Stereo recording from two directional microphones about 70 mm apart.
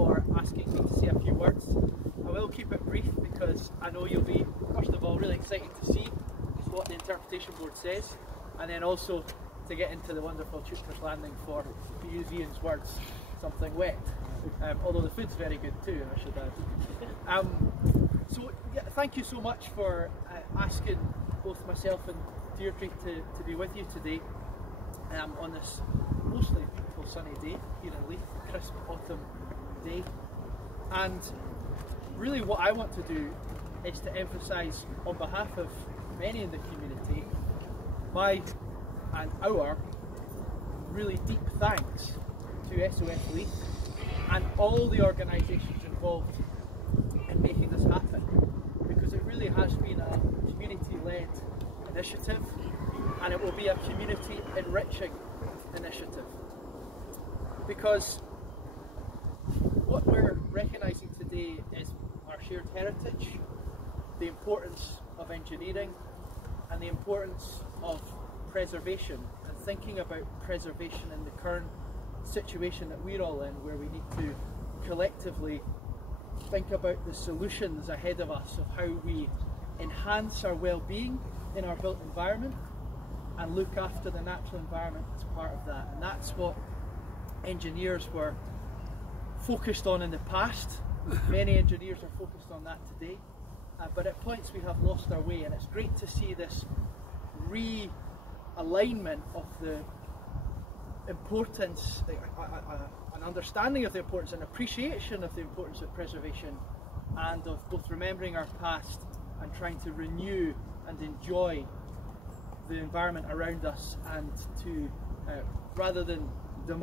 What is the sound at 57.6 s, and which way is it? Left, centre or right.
Speech, left.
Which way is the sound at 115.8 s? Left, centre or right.
Left.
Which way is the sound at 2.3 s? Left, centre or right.
Centre.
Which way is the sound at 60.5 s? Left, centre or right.
Left.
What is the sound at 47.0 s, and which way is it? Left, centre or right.
Vehicle, left.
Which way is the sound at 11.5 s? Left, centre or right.
Centre.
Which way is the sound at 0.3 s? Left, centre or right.
Left.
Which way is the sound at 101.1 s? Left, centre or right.
Left.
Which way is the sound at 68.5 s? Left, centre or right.
Left.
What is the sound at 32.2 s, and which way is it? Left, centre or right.
Speech, left.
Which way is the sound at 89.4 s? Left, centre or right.
Left.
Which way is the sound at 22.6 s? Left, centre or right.
Centre.